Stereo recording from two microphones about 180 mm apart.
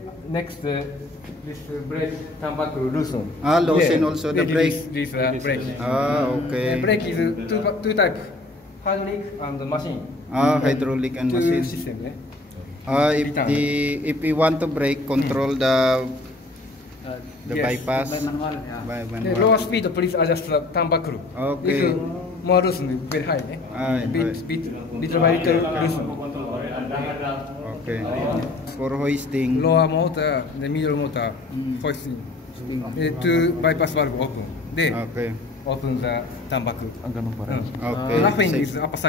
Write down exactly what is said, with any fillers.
Next, uh, this uh, brake turn back to loosen. Ah, loosen yeah. also the brake. This, this uh, brake. Ah, okay. The brake is two two type, hydraulic and machine. Ah, hydraulic and two machine. System, yeah. Ah, if the if we want to brake, control the uh, the yes. bypass. By manual. Yeah. By manual. The lower speed, please adjust the turn back rule. Okay. More loosen, very high. Eh? Ah, bit bit little by little loosen. Okay. For hoisting. Lower motor, the middle motor, mm. hoisting. The two bypass valve open. They okay. open the turn back. Okay. The nothing is upper side.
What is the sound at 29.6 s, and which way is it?
Speech, 70° left (ahead or behind).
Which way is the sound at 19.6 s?
70° left (ahead or behind).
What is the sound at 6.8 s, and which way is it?
Speech, 75° left (ahead or behind).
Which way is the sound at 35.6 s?
75° left (ahead or behind).